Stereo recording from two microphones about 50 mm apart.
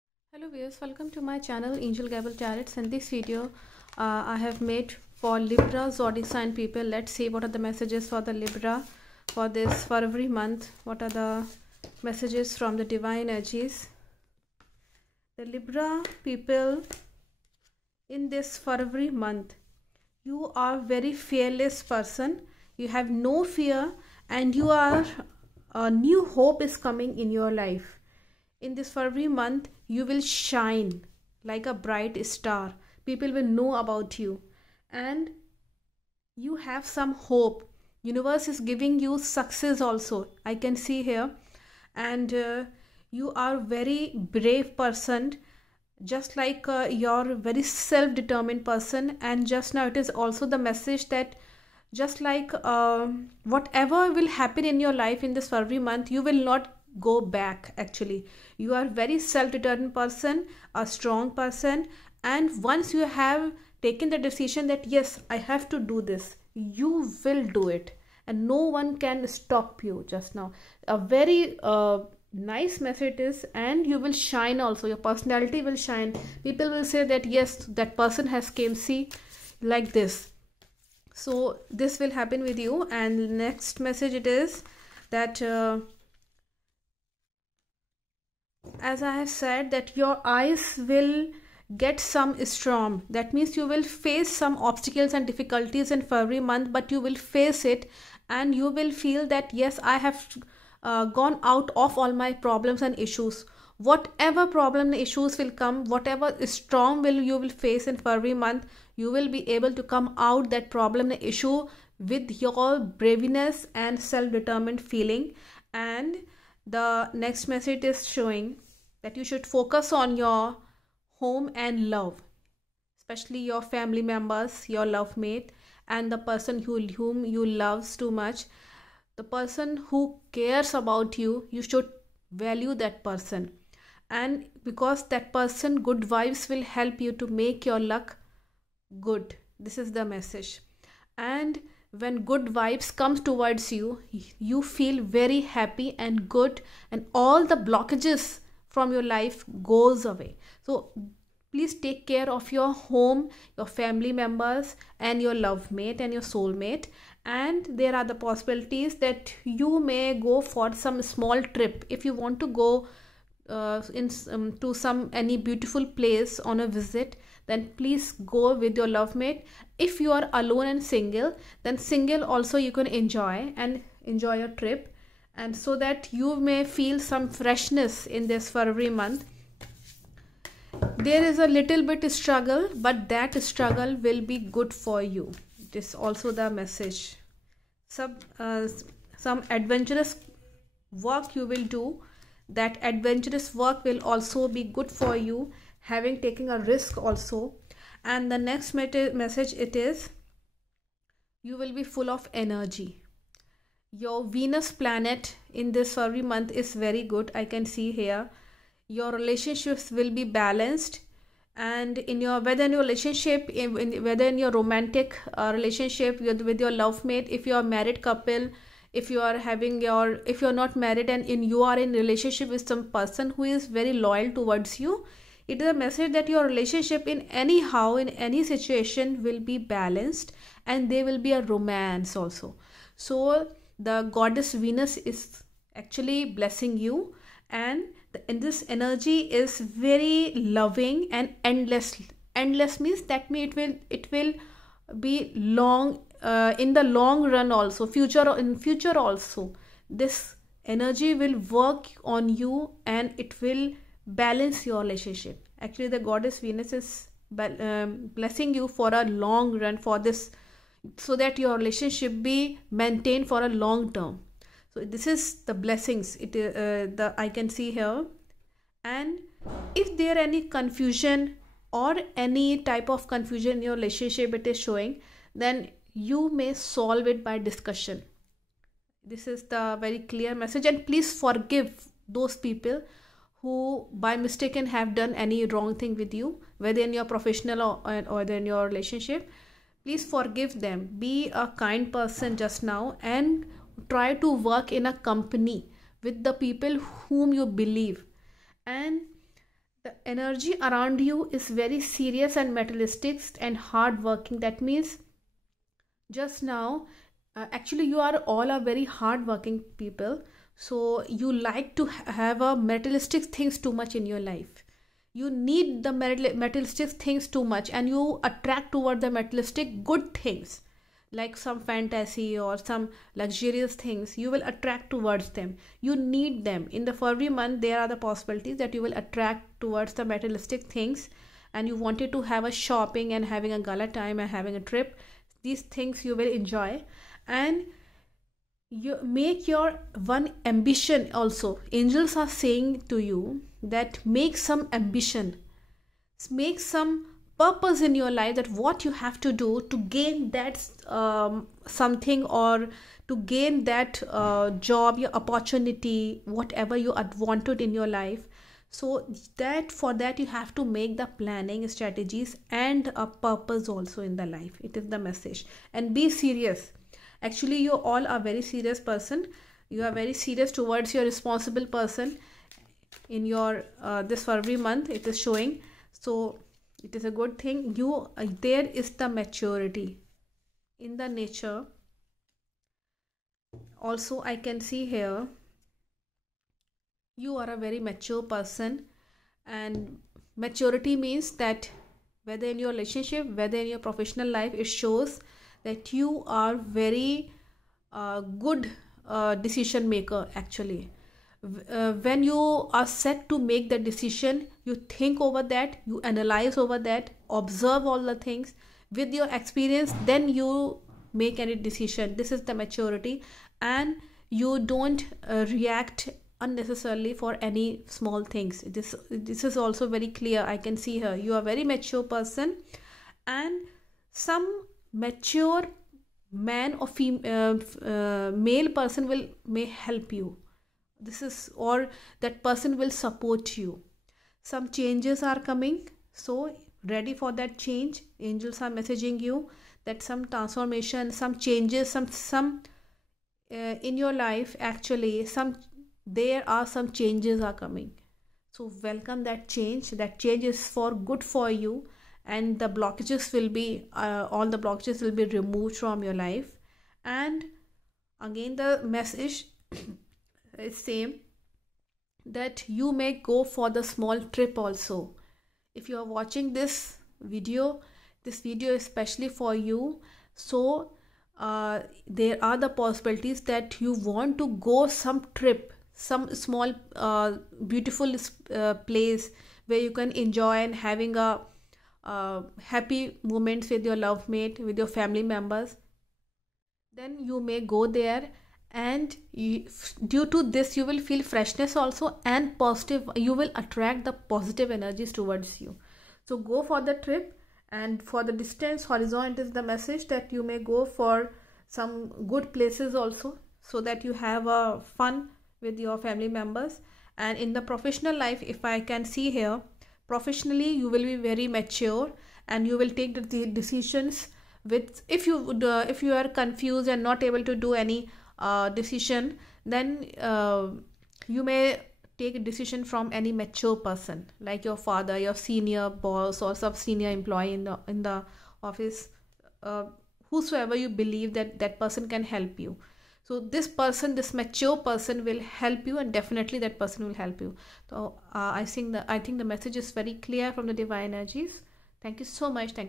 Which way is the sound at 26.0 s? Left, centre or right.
Right.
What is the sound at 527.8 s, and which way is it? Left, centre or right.
A woman's voice, centre.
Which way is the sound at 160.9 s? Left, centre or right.
Left.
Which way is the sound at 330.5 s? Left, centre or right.
Centre.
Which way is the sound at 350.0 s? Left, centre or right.
Centre.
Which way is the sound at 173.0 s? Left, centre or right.
Left.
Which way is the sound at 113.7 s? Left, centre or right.
Left.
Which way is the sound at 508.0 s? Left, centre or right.
Centre.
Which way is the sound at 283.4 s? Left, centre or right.
Centre.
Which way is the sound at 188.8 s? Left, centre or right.
Left.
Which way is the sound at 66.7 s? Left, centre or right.
Right.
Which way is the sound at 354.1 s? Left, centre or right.
Centre.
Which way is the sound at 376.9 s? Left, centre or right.
Centre.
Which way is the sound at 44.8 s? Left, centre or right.
Centre.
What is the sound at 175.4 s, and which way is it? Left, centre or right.
A woman's voice, left.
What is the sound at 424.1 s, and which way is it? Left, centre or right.
Speech, centre.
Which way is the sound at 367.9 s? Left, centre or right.
Centre.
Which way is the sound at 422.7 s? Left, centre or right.
Centre.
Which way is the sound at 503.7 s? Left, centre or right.
Centre.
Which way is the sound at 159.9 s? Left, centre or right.
Left.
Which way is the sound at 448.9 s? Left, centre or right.
Left.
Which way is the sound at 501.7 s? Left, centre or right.
Right.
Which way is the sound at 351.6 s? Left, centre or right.
Centre.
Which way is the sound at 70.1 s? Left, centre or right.
Right.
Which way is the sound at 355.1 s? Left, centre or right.
Centre.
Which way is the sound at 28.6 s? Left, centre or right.
Centre.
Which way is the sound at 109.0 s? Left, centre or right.
Centre.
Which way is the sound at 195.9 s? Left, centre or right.
Right.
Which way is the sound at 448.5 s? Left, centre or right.
Centre.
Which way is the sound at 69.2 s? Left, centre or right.
Right.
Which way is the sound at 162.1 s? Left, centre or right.
Centre.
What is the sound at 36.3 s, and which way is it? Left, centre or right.
Speech, right.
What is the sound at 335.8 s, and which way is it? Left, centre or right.
A woman's voice, right.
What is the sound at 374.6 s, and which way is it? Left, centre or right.
Speech, centre.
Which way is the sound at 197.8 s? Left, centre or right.
Centre.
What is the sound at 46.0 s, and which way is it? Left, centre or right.
A woman's voice, centre.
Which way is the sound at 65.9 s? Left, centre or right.
Right.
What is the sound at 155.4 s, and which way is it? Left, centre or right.
Speech, centre.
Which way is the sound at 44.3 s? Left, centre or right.
Centre.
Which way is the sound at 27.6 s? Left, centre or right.
Right.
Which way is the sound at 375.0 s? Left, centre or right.
Centre.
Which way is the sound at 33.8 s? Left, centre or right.
Centre.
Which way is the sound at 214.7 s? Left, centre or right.
Right.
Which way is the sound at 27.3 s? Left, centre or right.
Right.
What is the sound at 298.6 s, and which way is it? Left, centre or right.
Speech, centre.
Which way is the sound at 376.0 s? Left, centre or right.
Centre.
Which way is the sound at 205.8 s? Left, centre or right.
Centre.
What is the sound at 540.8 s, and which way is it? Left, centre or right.
A woman's voice, right.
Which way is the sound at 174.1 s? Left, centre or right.
Left.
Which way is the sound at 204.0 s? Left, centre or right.
Left.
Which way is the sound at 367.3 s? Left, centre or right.
Left.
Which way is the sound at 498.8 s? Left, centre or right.
Right.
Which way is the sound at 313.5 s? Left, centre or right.
Centre.